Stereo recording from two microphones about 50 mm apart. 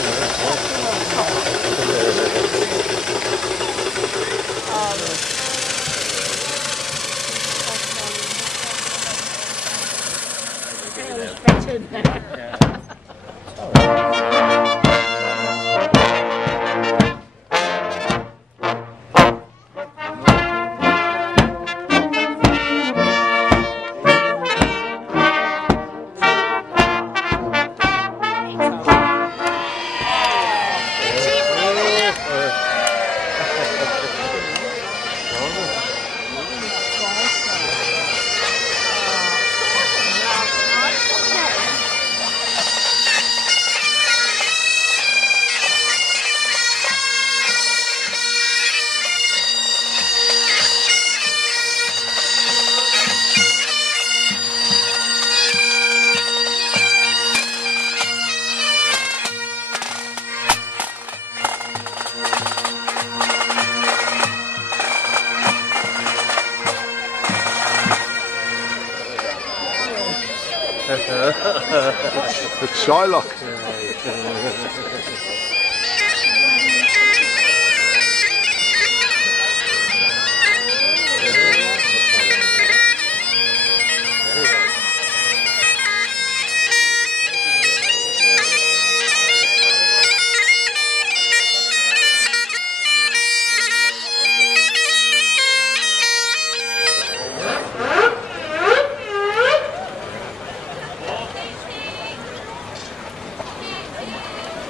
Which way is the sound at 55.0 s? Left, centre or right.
Centre.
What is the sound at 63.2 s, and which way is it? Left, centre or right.
Bagpipes, right.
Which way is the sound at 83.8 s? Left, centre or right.
Left.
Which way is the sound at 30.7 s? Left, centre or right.
Centre.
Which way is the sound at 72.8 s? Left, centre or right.
Left.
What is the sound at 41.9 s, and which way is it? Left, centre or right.
Bagpipes, left.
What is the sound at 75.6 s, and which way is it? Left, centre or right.
Bagpipes, centre.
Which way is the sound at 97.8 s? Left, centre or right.
Centre.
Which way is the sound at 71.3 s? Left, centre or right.
Right.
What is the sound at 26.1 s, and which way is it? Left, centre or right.
Brass instrument, centre.